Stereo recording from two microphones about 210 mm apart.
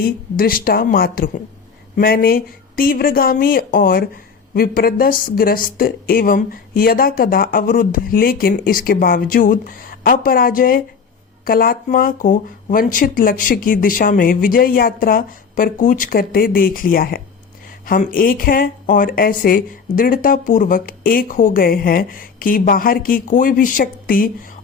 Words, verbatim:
दृष्टा मात्र हूँ। मैंने तीव्रगामी और विप्रदसग्रस्त एवं यदा कदा अवरुद्ध लेकिन इसके बावजूद अपराजय कलात्मा को वंचित लक्ष्य की दिशा में विजय यात्रा पर कूच करते देख लिया है। हम एक हैं और ऐसे दृढ़ता पूर्वक एक हो गए हैं कि बाहर की कोई भी शक्ति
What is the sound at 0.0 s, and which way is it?
Speech, 45° left (ahead or behind).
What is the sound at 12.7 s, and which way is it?
Speech, 40° left (ahead or behind).